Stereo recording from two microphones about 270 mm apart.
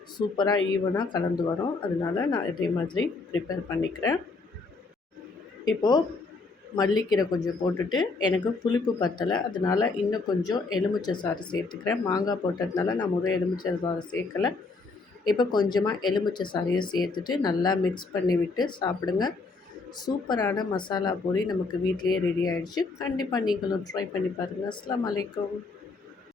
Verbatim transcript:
சூப்பராக ஈவனாக கலந்து வரும். அதனால் நான் இதே மாதிரி ப்ரிப்பேர் பண்ணிக்கிறேன். இப்போது மல்லிக்கீரை கொஞ்சம் போட்டுட்டு எனக்கு புளிப்பு பத்தலை, அதனால் இன்னும் கொஞ்சம் எலுமிச்சை சாறு சேர்த்துக்கிறேன். மாங்காய் போட்டதுனால நான் முதல் எலுமிச்சை சாறு சேர்க்கலை. இப்போ கொஞ்சமாக எலுமிச்சை சாறையை சேர்த்துட்டு நல்லா மிக்ஸ் பண்ணி விட்டு சாப்பிடுங்க. சூப்பரான மசாலா பூரி நமக்கு வீட்டிலேயே ரெடி ஆகிடுச்சு. கண்டிப்பாக நீங்களும் ட்ரை பண்ணி பாருங்கள். அஸ்ஸலாமு அலைக்கும்.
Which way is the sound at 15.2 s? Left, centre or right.
Centre.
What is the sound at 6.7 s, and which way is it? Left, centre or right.
Speech, centre.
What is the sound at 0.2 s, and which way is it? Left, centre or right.
Speech, centre.